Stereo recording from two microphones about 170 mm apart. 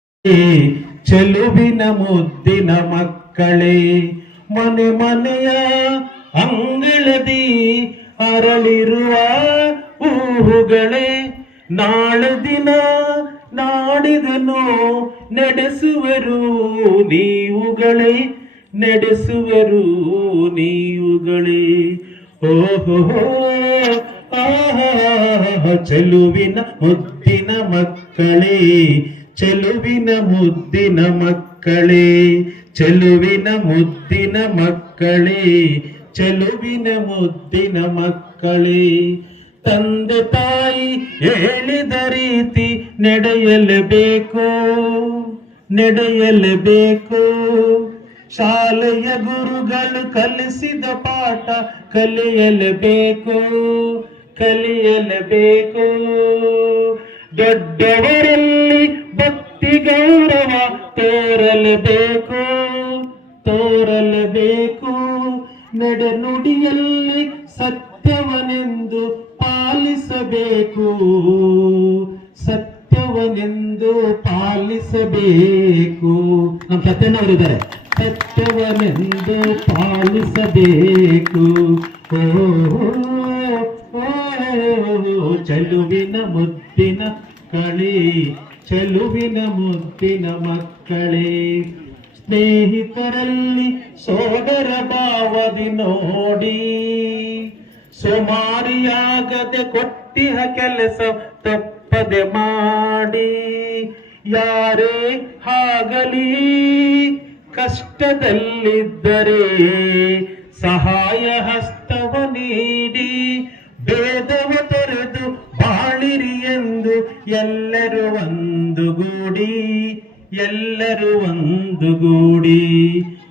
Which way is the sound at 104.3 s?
25° right (ahead or behind).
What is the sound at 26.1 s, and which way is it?
A man's voice, 50° left (ahead or behind).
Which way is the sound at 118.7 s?
60° left (ahead or behind).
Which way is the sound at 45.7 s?
35° right (ahead or behind).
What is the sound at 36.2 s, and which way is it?
A man's voice, 55° left (ahead or behind).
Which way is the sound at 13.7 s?
30° right (ahead or behind).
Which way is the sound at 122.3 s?
60° left (ahead or behind).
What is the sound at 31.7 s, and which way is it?
Mantra, 60° left (ahead or behind).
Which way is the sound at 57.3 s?
50° right (ahead or behind).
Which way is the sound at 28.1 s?
50° left (ahead or behind).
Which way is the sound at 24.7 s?
45° left (ahead or behind).